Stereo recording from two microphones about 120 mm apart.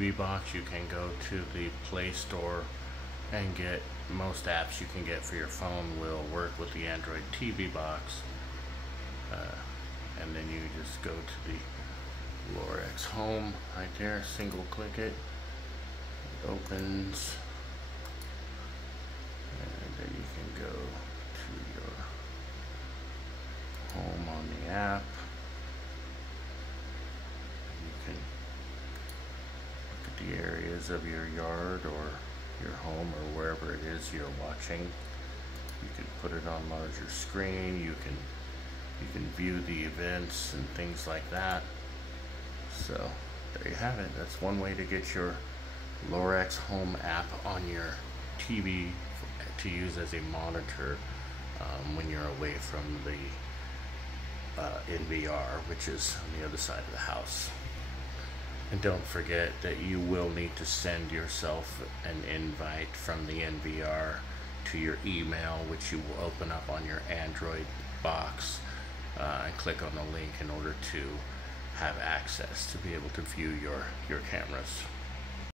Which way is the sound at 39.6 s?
15° right (ahead or behind).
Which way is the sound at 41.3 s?
10° right (ahead or behind).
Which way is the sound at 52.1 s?
10° right (ahead or behind).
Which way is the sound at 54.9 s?
20° right (ahead or behind).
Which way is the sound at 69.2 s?
5° right (ahead or behind).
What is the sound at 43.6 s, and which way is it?
Speech, 15° right (ahead or behind).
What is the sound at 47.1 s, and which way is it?
Speech, 10° right (ahead or behind).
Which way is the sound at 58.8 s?
10° right (ahead or behind).